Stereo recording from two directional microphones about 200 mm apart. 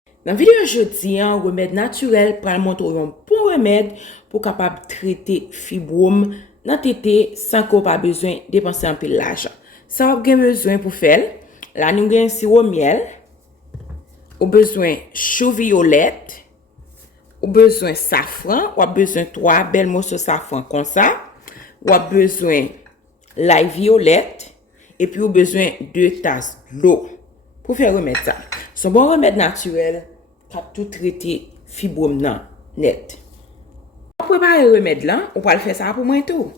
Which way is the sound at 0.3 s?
40° left (ahead or behind).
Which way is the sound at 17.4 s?
50° left (ahead or behind).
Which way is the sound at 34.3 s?
55° left (ahead or behind).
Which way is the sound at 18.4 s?
45° left (ahead or behind).